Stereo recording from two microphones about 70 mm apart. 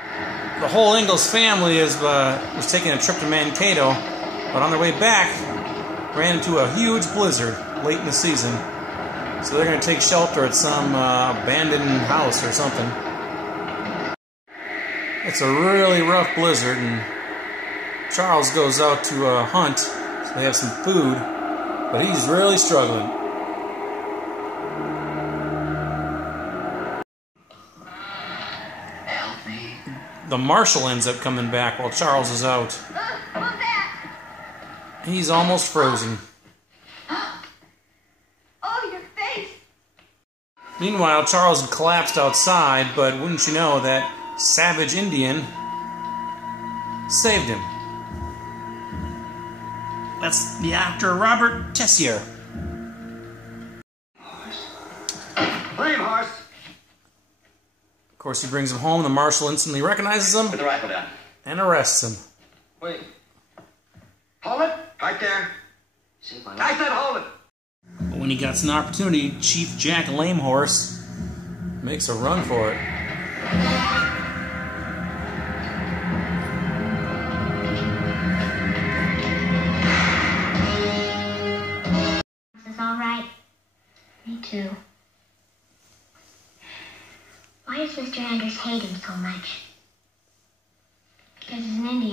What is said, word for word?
The whole Ingalls family is, uh, was taking a trip to Mankato, but on their way back, ran into a huge blizzard late in the season. So they're going to take shelter at some uh, abandoned house or something. It's a really rough blizzard, and Charles goes out to uh, hunt, so they have some food, but he's really struggling. Help me. The marshal ends up coming back while Charles is out. He's almost frozen. Meanwhile, Charles had collapsed outside, but wouldn't you know, that savage Indian saved him. That's the actor Robert Tessier. Flame horse. Of course, he brings him home. The marshal instantly recognizes him. Put the rifle down. And arrests him. Wait. Hold it. Right there. I said hold it. But when he gets an opportunity, Chief Jack Lamehorse makes a run for it. Is this all right? Me too. Why does Mister Anders hate him so much? Because he's an Indian.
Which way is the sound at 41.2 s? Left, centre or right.
Right.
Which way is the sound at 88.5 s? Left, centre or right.
Centre.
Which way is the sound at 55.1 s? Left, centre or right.
Centre.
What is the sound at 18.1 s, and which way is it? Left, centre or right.
A man's voice, right.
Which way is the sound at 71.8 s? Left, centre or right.
Right.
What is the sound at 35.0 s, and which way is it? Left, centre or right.
Speech, right.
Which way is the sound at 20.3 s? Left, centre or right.
Right.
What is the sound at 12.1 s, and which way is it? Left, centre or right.
Speech, right.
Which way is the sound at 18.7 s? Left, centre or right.
Right.